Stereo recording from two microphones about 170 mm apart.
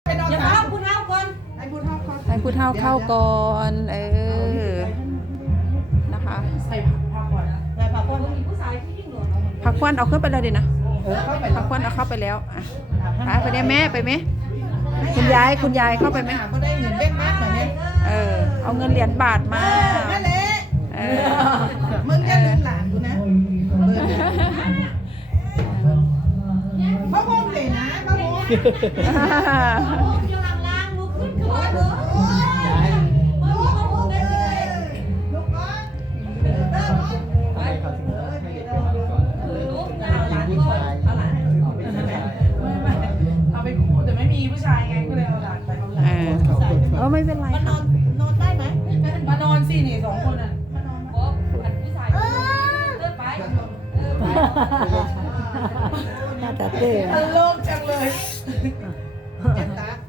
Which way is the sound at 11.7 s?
10° left (ahead or behind).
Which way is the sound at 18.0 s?
5° right (ahead or behind).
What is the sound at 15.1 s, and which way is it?
Speech, 15° right (ahead or behind).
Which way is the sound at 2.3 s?
25° right (ahead or behind).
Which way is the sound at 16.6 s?
25° right (ahead or behind).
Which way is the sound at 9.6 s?
10° right (ahead or behind).